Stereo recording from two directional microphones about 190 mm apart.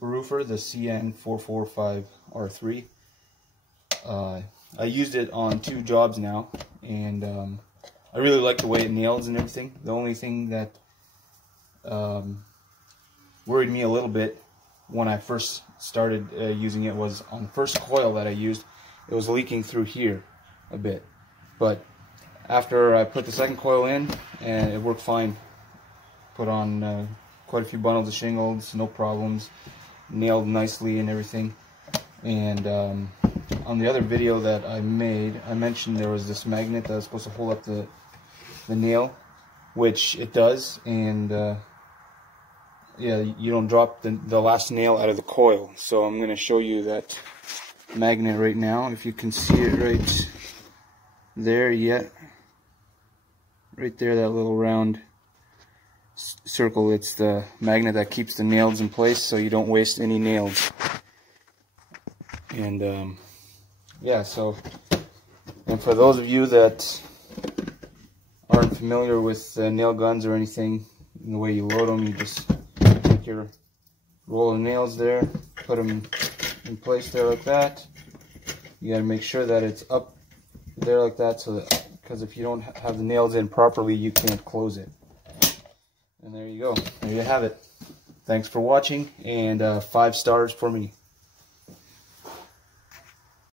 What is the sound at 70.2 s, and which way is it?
Speech, 20° right (ahead or behind).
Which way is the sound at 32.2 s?
20° right (ahead or behind).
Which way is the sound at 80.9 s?
20° right (ahead or behind).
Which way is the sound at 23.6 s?
25° right (ahead or behind).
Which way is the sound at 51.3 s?
10° right (ahead or behind).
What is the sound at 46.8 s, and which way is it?
Speech, 30° right (ahead or behind).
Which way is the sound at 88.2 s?
20° right (ahead or behind).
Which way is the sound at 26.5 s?
20° right (ahead or behind).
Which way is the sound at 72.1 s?
10° left (ahead or behind).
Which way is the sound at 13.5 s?
20° right (ahead or behind).